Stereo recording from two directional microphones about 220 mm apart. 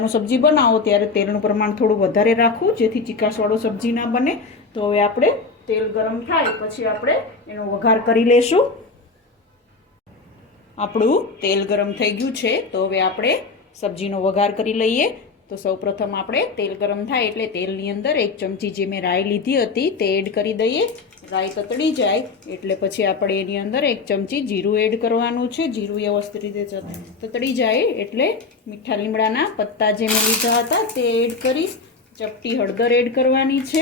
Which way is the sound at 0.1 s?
45° left (ahead or behind).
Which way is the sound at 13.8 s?
25° left (ahead or behind).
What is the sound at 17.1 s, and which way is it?
A woman's voice, 50° left (ahead or behind).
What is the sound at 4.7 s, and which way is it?
Speech, 25° left (ahead or behind).